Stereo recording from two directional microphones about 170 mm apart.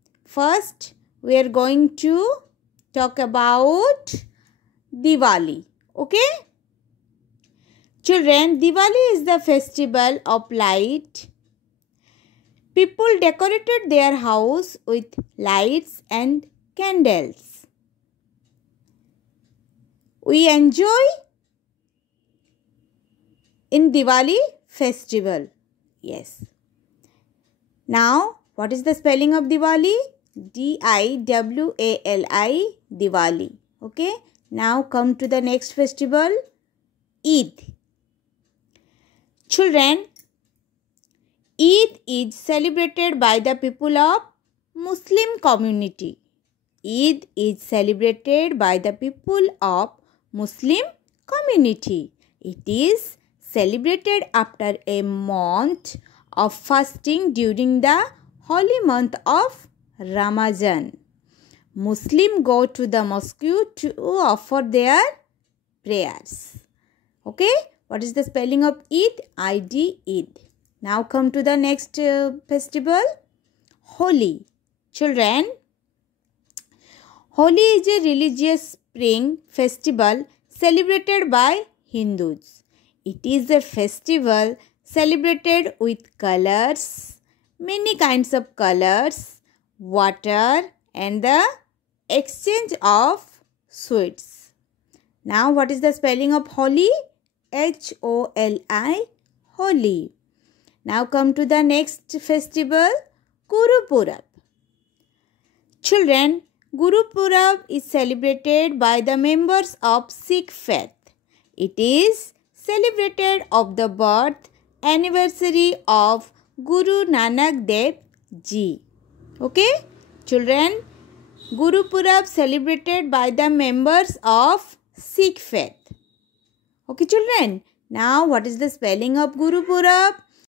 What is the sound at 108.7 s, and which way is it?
Speech, 35° left (ahead or behind).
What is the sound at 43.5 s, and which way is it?
Speech, 35° left (ahead or behind).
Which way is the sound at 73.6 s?
30° left (ahead or behind).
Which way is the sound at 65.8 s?
30° left (ahead or behind).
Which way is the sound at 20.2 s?
30° left (ahead or behind).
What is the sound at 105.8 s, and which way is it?
A woman's voice, 35° left (ahead or behind).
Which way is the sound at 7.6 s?
35° left (ahead or behind).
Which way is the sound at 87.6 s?
35° left (ahead or behind).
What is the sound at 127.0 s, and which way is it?
A woman's voice, 30° left (ahead or behind).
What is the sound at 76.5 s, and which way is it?
A woman's voice, 35° left (ahead or behind).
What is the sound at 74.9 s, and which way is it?
A woman's voice, 35° left (ahead or behind).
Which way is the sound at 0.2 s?
30° left (ahead or behind).